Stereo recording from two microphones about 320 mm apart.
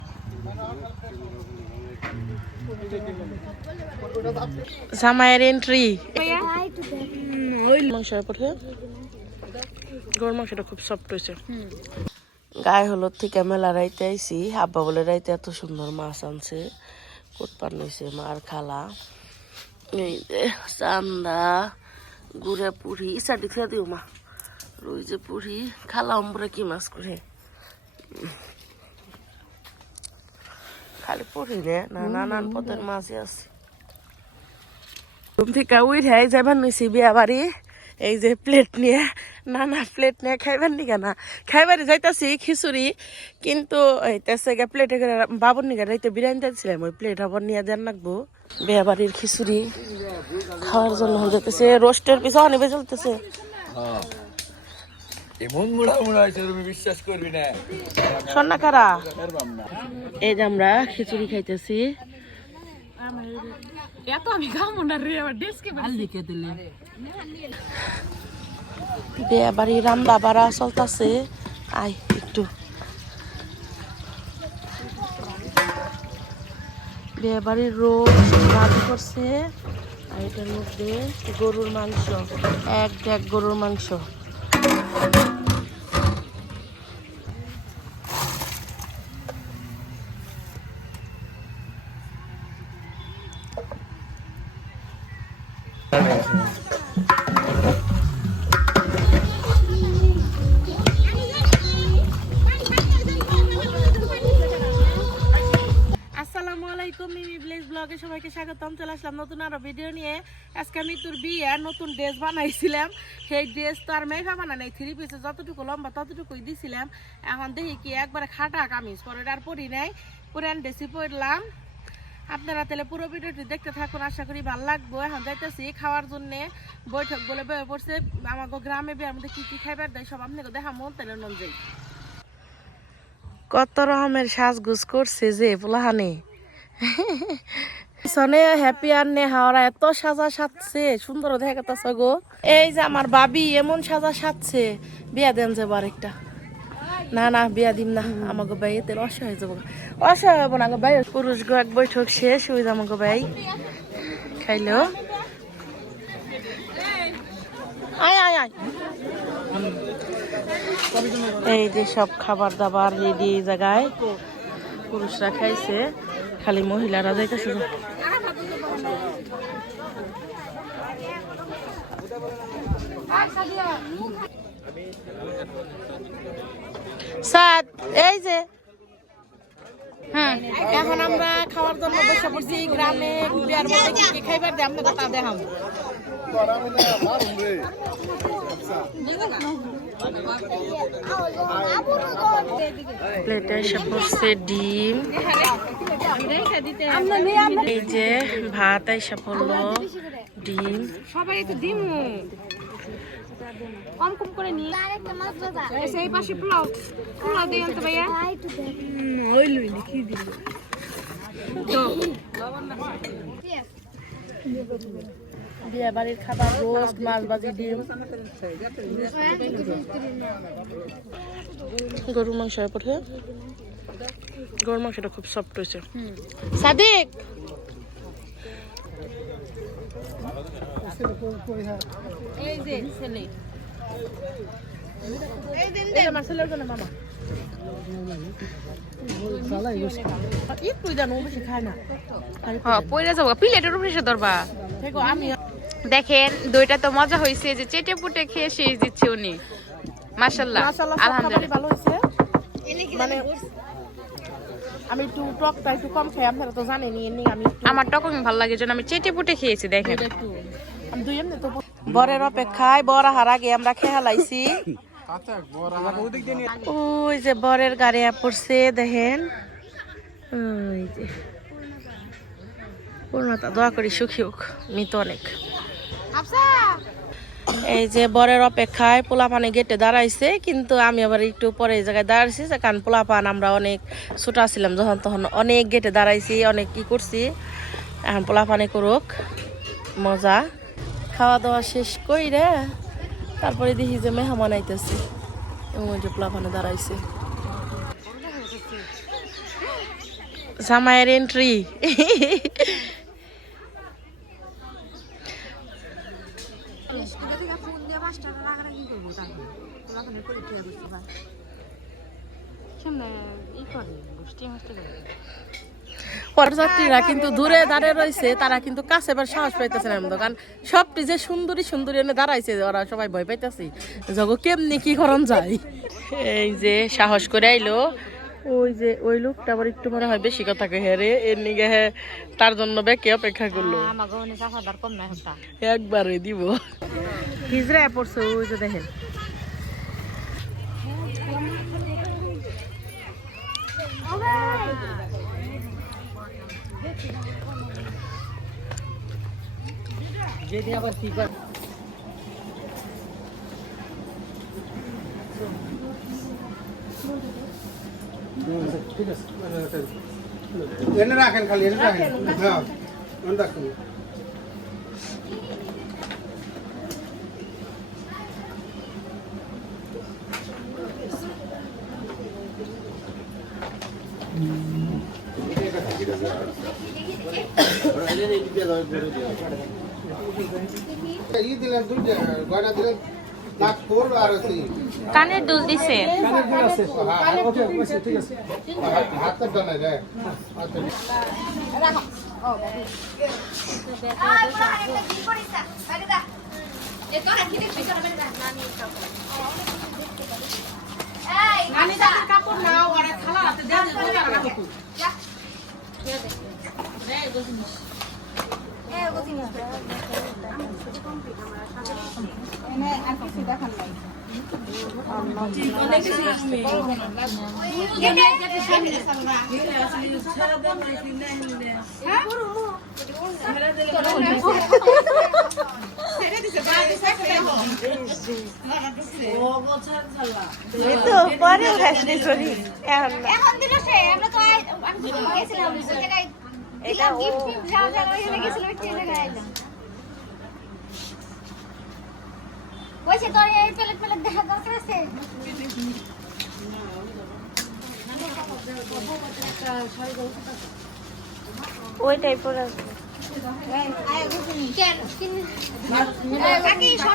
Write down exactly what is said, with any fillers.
জামাইয়ের এন্ট্রি। মাংস পড়ে গরুর মাংসটা খুব সফট হয়েছে। গায়ে হলুদ থেকে মেলা রাইতে আইসি, আব্বা বলে রাইতে এত সুন্দর মাছ আনছে, কোটপান হয়েছে মার খালা, এই যে চান্দা গুড়ে পুরি ইসাটি খেয়ে দিও মা, রুই যে পুরি খালা অম্বরে কি মাছ করে খালি পুরি রে না, নানান পদের মাছই আছে। তুমি থেকে উঠে যাবার নিছি বিয়া বাড়ি, এই যে প্লেট নিয়ে নানা প্লেট নিয়ে খাইবার নিগা না খাইবারে যাইতাছি খিচুড়ি, কিন্তু হইতেছে গা প্লেটে করে বাবুর নিগা রাইতে বিরিয়ানি দিয়েছিলাম, ওই প্লেট আবার নিয়ে দেন রাখবো। বিয়া বাড়ির খিচুড়ি খাওয়ার জন্য যেতেছে, রোস্টের পিছু অনেক চলতেছে। সন্না কারা এই যে আমরা খিচুড়ি খাইতেছি, বিয়া বাড়ি রান্না বাড়া চলতেছে। আয় একটু বিয়া বাড়ির রোস্ট রান্না করছে, আর এটার মধ্যে গরুর মাংস, এক এক গরুর মাংস। সবাইকে স্বাগতম, চলে আসলাম নতুন আরো ভিডিও নিয়ে। আজকে আমি তোর বিয়ে নতুন ড্রেস বানাইছিলাম, সেই ড্রেস তো আর মেঘা বানা নাই, থ্রি পিসে যতটুকু লম্বা ততটুকুই দিছিলাম। এখন দেখি কি একবারে খাটা কামিজ পরে আর পরি নাই, পুরান ড্রেসই পরলাম। আপনারা তাহলে পুরো ভিডিওটি দেখতে থাকুন, আশা করি ভালো লাগবো। এখন যাইতেছি খাওয়ার জন্য, বৈঠক বলে বয়ে পড়ছে। আমাকে গ্রামে বিয়ের মধ্যে কি কি খাইবার দেয় সব আপনাকে দেখা মন তাহলে নন যাই। কত রকমের সাজগুজ করছে যে পোলাহানি সনে হ্যাপি আর নেহাওরা এত সাজা সাজছে, সুন্দর দেখা গেছে গো। এই যে আমার বাবি এমন সাজা সাজছে, বিয়া দেন যাবো আরেকটা। না না বিয়া দিম না, আমাকে ভাই এতে অসহায় যাবো, অসহায় হবো না ভাই। পুরুষ গো এক বৈঠক শেষ হয়ে যাবো আমাকে ভাই খাইলো। আয় আয় আয় এই যে সব খাবার দাবার রেডি এই জায়গায়, পুরুষরা খাইছে, খালি মহিলারা যাইতে শুরু। সাদ এই যে হ্যাঁ, এখন আমরা খাওয়ার জন্য বসে পড়ছি। গ্রামে বিয়ার মধ্যে কি কি খাইবার দেয় আপনাকে তা দেখাম। প্লেটে এসে পড়ছে ডিম, এই যে ভাত এসে পড়লো, ডিম সবাই তো ডিম কম কম করে নিয়ে এই পাশে পোলাও পোলাও দিয়ে আনতে ভাইয়া ওই লই লিখি দিল তো বিয়া বাড়ির খাবার রোস্ট মাছ ভাজি ডিম গরুর মাংস পড়ে গরুর মাংসটা খুব সফট হয়েছে। সাদিক এই যে ছেলে এই দেন দেন আমার ছেলের জন্য মামা সালাই গোস একটু জানো বেশি খায় না হ্যাঁ পয়রা যাও প্লেটের উপরে এসে ধরবা দেখো আমি দেখেন দইটা তো মজা হইছে যে চেটে পুটে খেয়ে শেষ দিচ্ছে উনি মাশাআল্লাহ আলহামদুলিল্লাহ ভালো হইছে মানে আমি একটু টকটা একটু কম খাই আপনারা তো জানেনই এমনি আমি আমার টক আমি ভালো লাগে জন্য আমি চেটে পুটে খেয়েছি দেখেন একটু আমি দুই এমনি তো বরের অপেক্ষায় বড় হার আগে আমরা খেয়ে হালাইছি ওই যে বরের গাড়ি পড়ছে দেখেন ওই যে পূর্ণতা দোয়া করি সুখী হোক মৃত অনেক এই যে বরের অপেক্ষায় পোলাপানে গেটে দাঁড়াইছে কিন্তু আমি আবার একটু পরে এই জায়গায় দাঁড়াইছি কারণ পোলাপান আমরা অনেক ছোট ছিলাম যখন তখন অনেক গেটে দাঁড়াইছি অনেক কি করছি এখন পোলাপানে করুক মজা খাওয়া দাওয়া শেষ করি রে তারপরে দেখি যে মেহমান আইতেছে ওই যে পোলাপানে দাঁড়াইছে জামাইয়ের এন্ট্রি পরযাত্রীরা কিন্তু দূরে দাঁড়িয়ে রয়েছে তারা কিন্তু কাছে এবার সাহস পাইতেছে না কারণ সবটি যে সুন্দরী সুন্দরী এনে দাঁড়াইছে ওরা সবাই ভয় পাইতেছে জগো কেমনি কি করন যায় এই যে সাহস করে আইলো ওই যে ওই লোকটা আবার একটু মনে হয় বেশি কথা কে রে এর নিগে তার জন্য বেকে অপেক্ষা করলো একবারে দিব হিজরা পড়ছে ওই যে দেখেন আবার কি কর ঠিক আছে এনে রাখেন খালি এনে রাখেন হ্যাঁ মন রাখুন এই দিলেন দুইটা গয়না দিলেন নাক ফোর আর আছে কানের দুল দিছে কানের দুল আছে হ্যাঁ ওকে ওকে ঠিক আছে হাতটা ডানে রে আচ্ছা রাখো ও বাবু আই আরে কি করিস আরে দা এ তো হাতি দেখবি তো হবে না নানি কাপড় এই নানি দার কাপড় নাও আর খালা হাতে দে দে রাখো তুই যা দে দে রে গোসিস এ গোসিস এনে আর কিছু দেখান নাই অনেক কিছু আছে গেমে যেতে সামনে সামনে গেলে আসলে ছাড়া দেন না কিনে নিলে হ্যাঁ পুরো আমরা দিলে ছেড়ে দিছে বাড়ি সাথে ও গো ছাড় ছাড়লা এই তো পরে ফ্যাশনে করি এখন এখন দিন সে আমরা তো আমি গেছিলাম ওই জায়গায় এটা গিফট গিফট যাওয়া যাওয়া হয়ে গেছিল ওই জায়গায় আইলাম ওইছে তোর এই প্লেট প্লেট দেখা দরকার আছে ওই টাইপের আছে এই আয় গুছিনি কেন কাকি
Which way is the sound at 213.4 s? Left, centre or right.
Right.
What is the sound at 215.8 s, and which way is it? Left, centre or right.
Speech, centre.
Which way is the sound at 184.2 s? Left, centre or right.
Centre.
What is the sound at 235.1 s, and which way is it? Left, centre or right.
Speech, right.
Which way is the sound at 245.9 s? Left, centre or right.
Centre.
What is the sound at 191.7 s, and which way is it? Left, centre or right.
Speech, centre.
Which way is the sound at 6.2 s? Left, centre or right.
Centre.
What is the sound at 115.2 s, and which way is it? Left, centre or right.
Speech, centre.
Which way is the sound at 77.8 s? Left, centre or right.
Centre.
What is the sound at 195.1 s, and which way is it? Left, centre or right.
Speech, right.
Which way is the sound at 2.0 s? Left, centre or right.
Centre.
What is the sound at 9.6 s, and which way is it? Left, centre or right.
A woman's voice, centre.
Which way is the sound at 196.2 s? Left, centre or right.
Left.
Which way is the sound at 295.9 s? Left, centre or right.
Centre.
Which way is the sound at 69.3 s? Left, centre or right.
Centre.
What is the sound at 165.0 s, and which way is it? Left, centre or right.
Speech, centre.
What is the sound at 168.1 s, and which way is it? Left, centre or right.
Chatter, centre.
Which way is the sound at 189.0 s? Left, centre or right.
Centre.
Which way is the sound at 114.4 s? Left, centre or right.
Centre.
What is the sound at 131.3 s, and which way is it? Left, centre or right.
Speech, centre.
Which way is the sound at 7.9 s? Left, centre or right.
Centre.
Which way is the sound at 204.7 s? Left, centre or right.
Centre.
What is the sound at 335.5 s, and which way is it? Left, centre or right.
A woman's voice, centre.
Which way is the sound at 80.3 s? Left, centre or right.
Centre.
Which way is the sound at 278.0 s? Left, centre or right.
Centre.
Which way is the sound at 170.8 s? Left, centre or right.
Centre.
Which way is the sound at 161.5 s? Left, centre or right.
Centre.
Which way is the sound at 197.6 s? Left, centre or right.
Centre.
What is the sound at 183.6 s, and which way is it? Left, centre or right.
Speech, right.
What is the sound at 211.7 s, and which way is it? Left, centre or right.
Speech, centre.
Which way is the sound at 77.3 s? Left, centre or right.
Centre.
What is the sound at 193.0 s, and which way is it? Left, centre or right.
Speech, left.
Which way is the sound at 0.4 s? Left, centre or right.
Left.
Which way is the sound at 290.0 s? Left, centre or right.
Centre.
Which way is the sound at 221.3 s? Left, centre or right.
Centre.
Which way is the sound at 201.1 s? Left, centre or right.
Right.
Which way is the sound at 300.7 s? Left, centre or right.
Centre.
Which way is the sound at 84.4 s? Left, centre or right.
Centre.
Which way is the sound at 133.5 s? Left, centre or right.
Centre.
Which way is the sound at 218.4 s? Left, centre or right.
Right.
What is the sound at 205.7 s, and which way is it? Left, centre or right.
Speech, right.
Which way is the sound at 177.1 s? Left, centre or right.
Centre.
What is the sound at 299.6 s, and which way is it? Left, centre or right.
Speech, centre.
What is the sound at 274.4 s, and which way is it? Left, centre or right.
Speech, centre.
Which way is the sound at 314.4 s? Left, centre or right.
Left.